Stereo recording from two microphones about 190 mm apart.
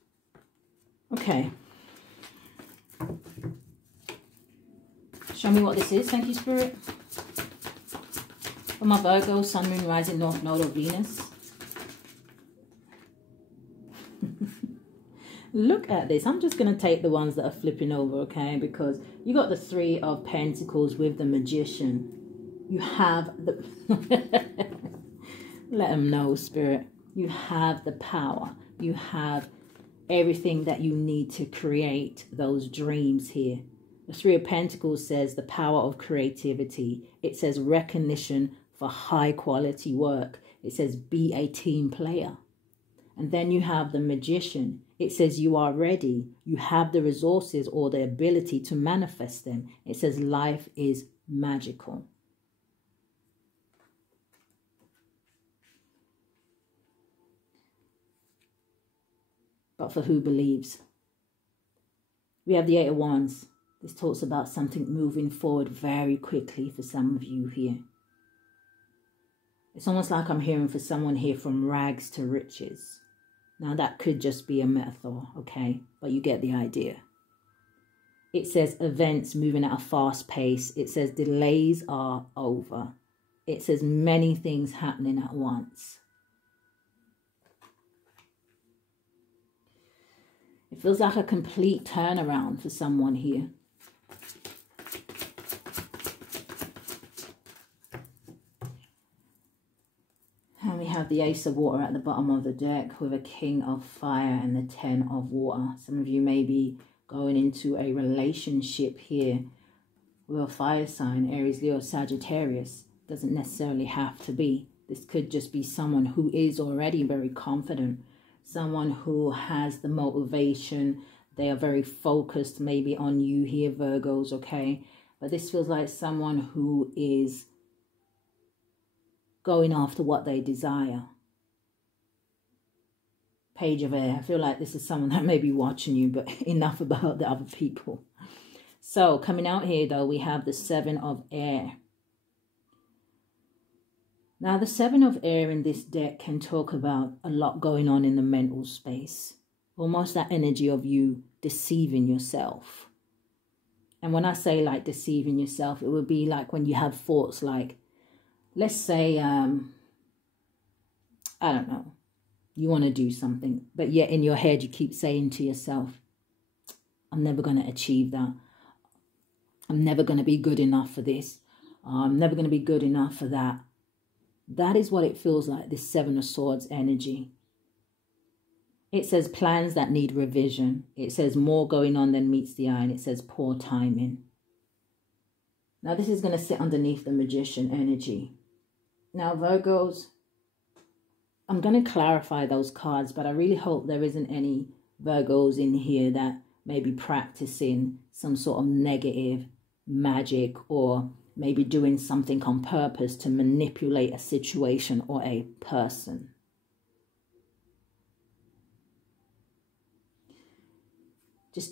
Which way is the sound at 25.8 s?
30° left (ahead or behind).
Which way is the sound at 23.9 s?
35° left (ahead or behind).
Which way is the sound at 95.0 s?
15° left (ahead or behind).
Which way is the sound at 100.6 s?
30° left (ahead or behind).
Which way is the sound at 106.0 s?
30° left (ahead or behind).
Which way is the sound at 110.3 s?
30° left (ahead or behind).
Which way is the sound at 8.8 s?
30° left (ahead or behind).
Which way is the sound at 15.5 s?
30° left (ahead or behind).